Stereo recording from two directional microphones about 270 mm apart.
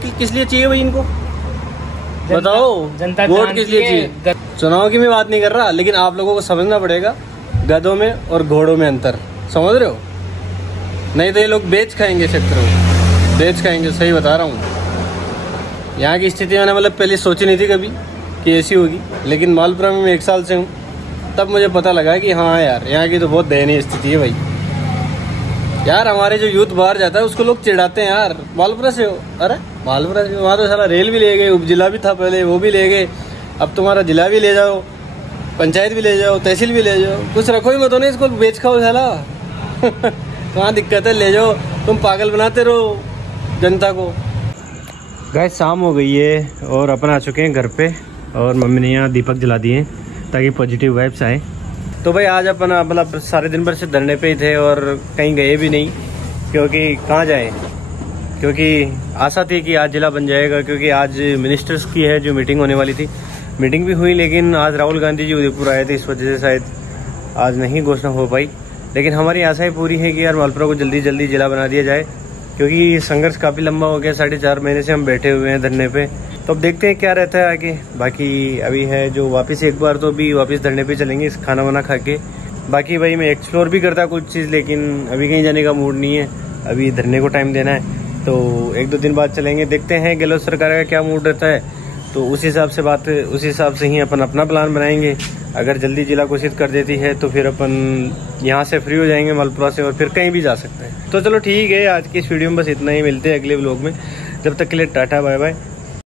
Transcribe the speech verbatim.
किस लिए चाहिए भाई इनको बताओ? जनता वोट किस लिए चाहिए? चुनाव की मैं बात नहीं कर रहा, लेकिन आप लोगों को समझना पड़ेगा गधों में और घोड़ों में अंतर, समझ रहे हो? नहीं तो ये लोग बेच खाएंगे क्षेत्र में, बेच खाएंगे, सही बता रहा हूँ। यहाँ की स्थिति मैंने मतलब पहले सोची नहीं थी कभी कि ऐसी होगी, लेकिन मालपुरा में मैं एक साल से हूँ, तब मुझे पता लगा कि हाँ यार यहाँ की तो बहुत दयनीय स्थिति है भाई। यार हमारे जो यूथ बाहर जाता है उसको लोग चिढ़ाते हैं, यार मालपुरा से हो, अरे मालपुरा से वहाँ तो सारा रेल भी ले गए, उप जिला भी था पहले वो भी ले गए, अब तुम्हारा जिला भी ले जाओ, पंचायत भी ले जाओ, तहसील भी ले जाओ, कुछ रखो ही मत, नहीं इसको बेच खाओ साला। कहाँ दिक्कत है, ले जाओ, तुम पागल बनाते रहो जनता को। गाइस शाम हो गई है और अपन आ चुके हैं घर पे, और मम्मी ने यहाँ दीपक जला दिए ताकि पॉजिटिव वाइब्स आए। तो भाई आज अपन मतलब सारे दिन भर से धरने पे ही थे और कहीं गए भी नहीं, क्योंकि कहाँ जाए, क्योंकि आशा थी कि आज जिला बन जाएगा, क्योंकि आज मिनिस्टर्स की है जो मीटिंग होने वाली थी, मीटिंग भी हुई, लेकिन आज राहुल गांधी जी उदयपुर आए थे, इस वजह से शायद आज नहीं घोषणा हो पाई। लेकिन हमारी आशाएं पूरी है कि यार मालपुरा को जल्दी जल्दी जिला बना दिया जाए, क्योंकि संघर्ष काफ़ी लंबा हो गया, साढ़े चार महीने से हम बैठे हुए हैं धरने पे। तो अब देखते हैं क्या रहता है आगे। बाकी अभी है जो वापस एक बार तो अभी वापस धरने पे चलेंगे इस खाना वाना खा के। बाकी भाई मैं एक्सप्लोर भी करता कुछ चीज़, लेकिन अभी कहीं जाने का मूड नहीं है, अभी धरने को टाइम देना है, तो एक दो दिन बाद चलेंगे। देखते हैं गहलोत सरकार का क्या मूड रहता है, तो उस हिसाब से बात उस हिसाब से ही अपन अपना प्लान बनाएंगे। अगर जल्दी जिला घोषित कर देती है तो फिर अपन यहाँ से फ्री हो जाएंगे मालपुरा से, और फिर कहीं भी जा सकते हैं। तो चलो ठीक है, आज की इस वीडियो में बस इतना ही, मिलते हैं अगले व्लॉग में, जब तक के लिए टाटा बाय बाय।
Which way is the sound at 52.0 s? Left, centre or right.
Centre.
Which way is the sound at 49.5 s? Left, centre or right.
Left.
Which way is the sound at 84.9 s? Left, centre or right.
Centre.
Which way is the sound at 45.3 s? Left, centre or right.
Centre.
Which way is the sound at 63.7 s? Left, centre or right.
Centre.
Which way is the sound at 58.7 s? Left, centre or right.
Centre.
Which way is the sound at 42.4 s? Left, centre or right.
Centre.